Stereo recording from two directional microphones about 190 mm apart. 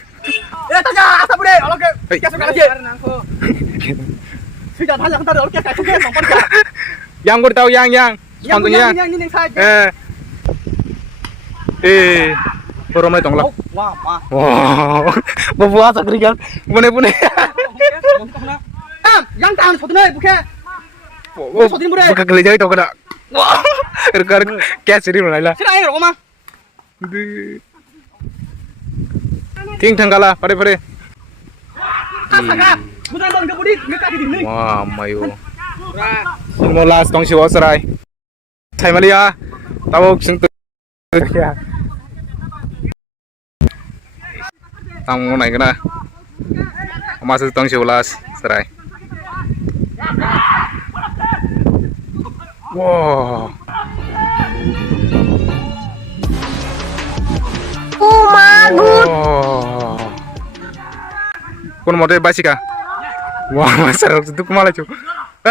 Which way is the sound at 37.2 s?
25° right (ahead or behind).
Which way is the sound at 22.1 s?
5° right (ahead or behind).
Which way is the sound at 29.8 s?
20° right (ahead or behind).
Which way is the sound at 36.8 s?
40° right (ahead or behind).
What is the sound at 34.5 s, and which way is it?
Speech, centre (ahead or behind).